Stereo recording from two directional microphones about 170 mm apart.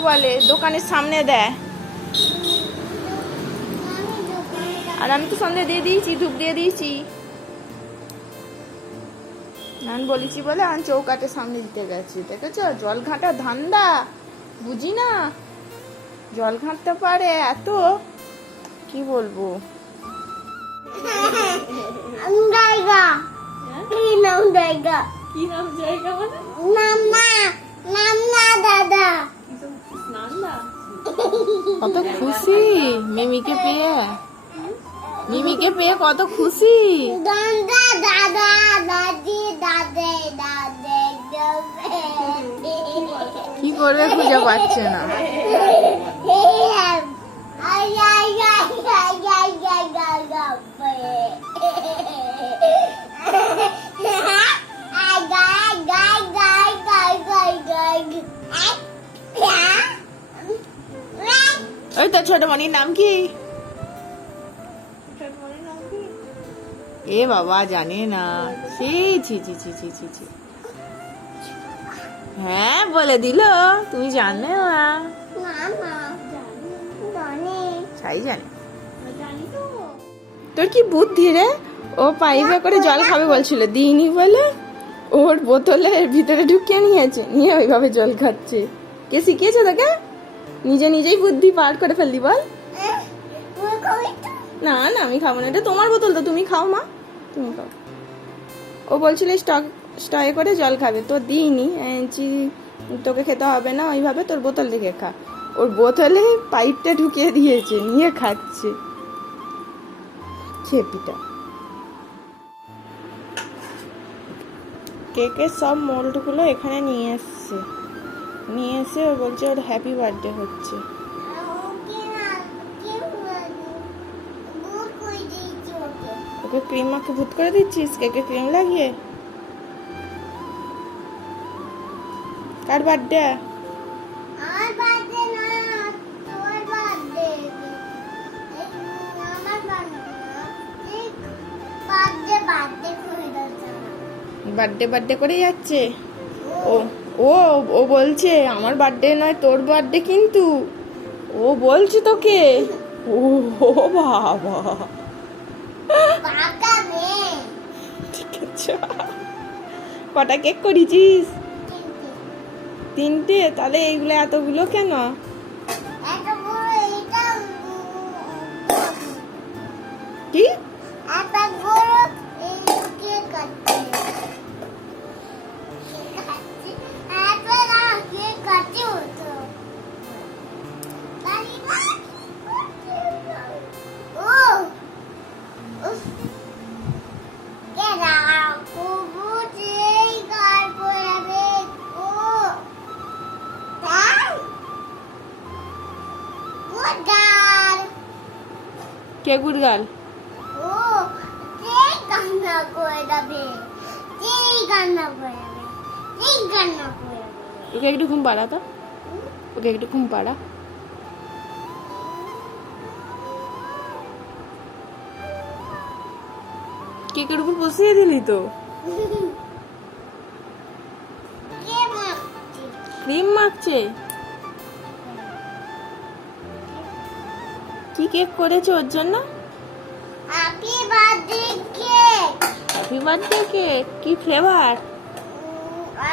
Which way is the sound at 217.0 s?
35° left (ahead or behind).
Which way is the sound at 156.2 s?
20° right (ahead or behind).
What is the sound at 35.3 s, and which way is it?
Speech, 30° left (ahead or behind).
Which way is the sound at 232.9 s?
30° left (ahead or behind).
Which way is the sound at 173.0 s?
15° right (ahead or behind).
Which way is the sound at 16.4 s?
15° left (ahead or behind).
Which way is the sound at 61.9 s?
35° left (ahead or behind).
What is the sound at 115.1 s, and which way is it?
A woman's voice, 40° left (ahead or behind).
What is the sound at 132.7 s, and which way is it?
Speech, 40° left (ahead or behind).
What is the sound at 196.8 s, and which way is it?
Child singing, 15° right (ahead or behind).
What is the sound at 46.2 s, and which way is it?
Child singing, 5° right (ahead or behind).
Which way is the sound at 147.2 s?
45° left (ahead or behind).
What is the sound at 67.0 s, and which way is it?
Speech, 40° left (ahead or behind).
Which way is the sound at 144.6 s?
50° left (ahead or behind).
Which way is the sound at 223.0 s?
35° left (ahead or behind).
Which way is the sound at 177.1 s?
15° right (ahead or behind).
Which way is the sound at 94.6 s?
35° left (ahead or behind).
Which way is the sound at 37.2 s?
5° right (ahead or behind).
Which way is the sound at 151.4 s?
35° left (ahead or behind).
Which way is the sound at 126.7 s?
40° left (ahead or behind).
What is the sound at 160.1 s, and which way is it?
A woman's voice, 40° left (ahead or behind).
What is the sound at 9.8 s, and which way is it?
A woman's voice, 15° left (ahead or behind).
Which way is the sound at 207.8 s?
40° left (ahead or behind).